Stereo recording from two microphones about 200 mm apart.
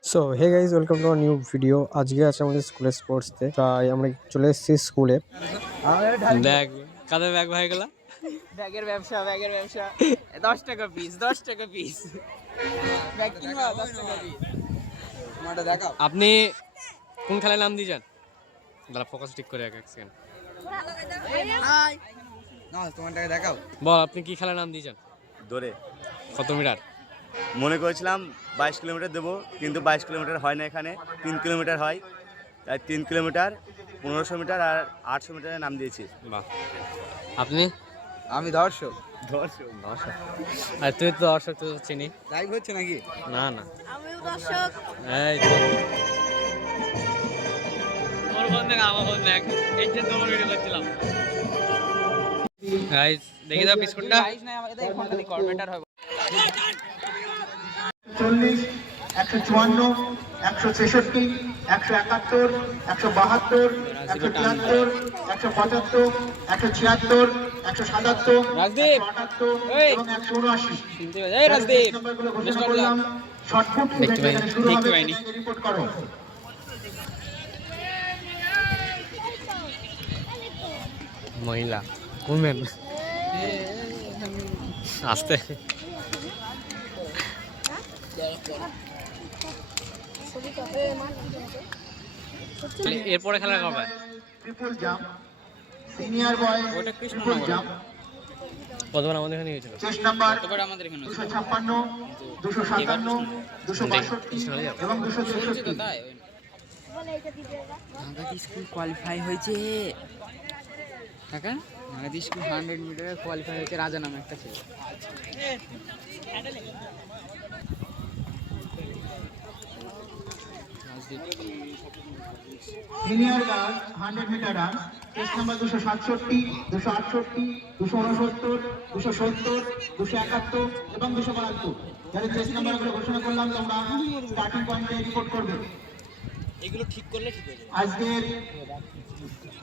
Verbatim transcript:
So hey guys, welcome to our new video. আজকে আছে আমাদের স্কুলের স্পোর্টস ডে, তাই আমরা চলে এসেছি স্কুলে। ব্যাগ কাদের ব্যাগ হয়ে গেল? ব্যাগের ব্যবসা, ব্যাগের ব্যবসা। দশ টাকা পিস, দশ টাকা পিস ব্যাগ কিনবা, দশ টাকা পিস। মাটা দেখাও। আপনি কোন খেলার নাম দিয়েছেন? দাঁড়া, ফোকাস ঠিক করে এক এক সেকেন্ড। হাই না, তোমার টাকা দেখাও। বল, আপনি কি খেলার নাম দিয়েছেন? দৌড়ে। কত মিটার? মনে করেছিলাম বাইশ কিলোমিটার দেবো, কিন্তু বাইশ কিলোমিটার হয় না, এখানে তিন কিলোমিটার হয়। তাই তিন কিলোমিটার, পনেরোশো মিটার আর আটশো মিটারের নাম দিয়েছি। বাহ। আপনি? আমি দর্শক। দর্শক দর্শক আর তুই তো দর্শক, তো চিনি। লাইভ হচ্ছে নাকি? না না, আমিও দর্শক। এই তোর ফোন দেখ, আমার ফোন দেখ, এই যে তোর ভিডিও করছিলাম। গাইস দেখি দাও বিস্কুটটা। গাইস না, আমাদের এই ফোনটা দিয়ে কর, বেটার হবে। চল্লিশ, একশো চুয়ান্ন, একশো ছেষট্টি, একশো একাত্তর, একশো বাহাত্তর, একশো তিয়াত্তর, একশো পঁচাত্তর, একশো ছিয়াত্তর, একশো সাতাত্তর, আটাত্তর এবং একশো উনআশি নম্বরগুলো ঘোষণা করলাম। শর্টফুট এখানে শুরু হবে, রিপোর্ট করো। মহিলা উমেন আসতে এরপরে খেলা কবে? Triple jump, senior boys triple jump. কতবার আমাদের এখানে হয়েছিল? চেস্ট নাম্বার কতবার আমাদের এখানে হয়েছিল? দুশো ছাপ্পান্ন, দুশো সাতান্ন, দুশো বাষট্টি এবং দুশো ছেষট্টি। তো তাই বলে এটা দিবে আমাদের স্কুল কোয়ালিফাই হয়েছে। কাকা আমাদের স্কুল একশো মিটারে কোয়ালিফাই হয়েছে। রাজা নামে একটা ছিল। সিনিয়র গার্লস একশো মিটার রান, টেস্ট নাম্বার দুশো সাতষট্টি, দুশো আটষট্টি, দুশো উনসত্তর, দুশো সত্তর, দুশো একাত্তর এবং দুশো বাহাত্তর। যাদের টেস্ট নাম্বারগুলো ঘোষণা করলাম, তোমরা স্টার্টিং পয়েন্টে রিপোর্ট করবে। এগুলো ঠিক করলে ঠিক হবে। আজকের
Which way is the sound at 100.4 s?
25° left (ahead or behind).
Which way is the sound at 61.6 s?
15° right (ahead or behind).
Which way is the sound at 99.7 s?
Centre (ahead or behind).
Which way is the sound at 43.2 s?
20° left (ahead or behind).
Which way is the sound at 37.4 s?
25° left (ahead or behind).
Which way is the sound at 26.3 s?
35° left (ahead or behind).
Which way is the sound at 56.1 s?
55° left (ahead or behind).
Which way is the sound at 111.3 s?
25° left (ahead or behind).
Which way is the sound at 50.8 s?
60° left (ahead or behind).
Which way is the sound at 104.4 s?
15° left (ahead or behind).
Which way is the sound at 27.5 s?
5° left (ahead or behind).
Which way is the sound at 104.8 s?
10° right (ahead or behind).